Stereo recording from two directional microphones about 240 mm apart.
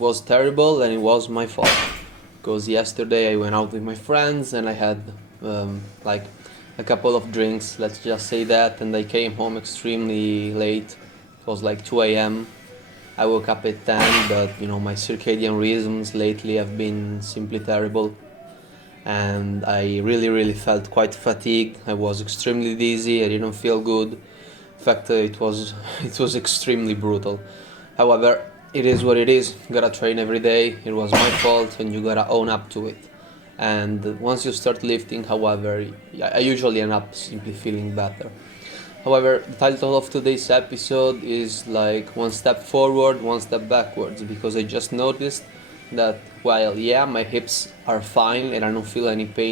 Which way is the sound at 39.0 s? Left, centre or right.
Right.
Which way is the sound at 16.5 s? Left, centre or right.
Right.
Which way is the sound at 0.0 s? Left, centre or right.
Right.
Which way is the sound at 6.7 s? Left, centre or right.
Right.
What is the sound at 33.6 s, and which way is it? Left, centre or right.
Speech, right.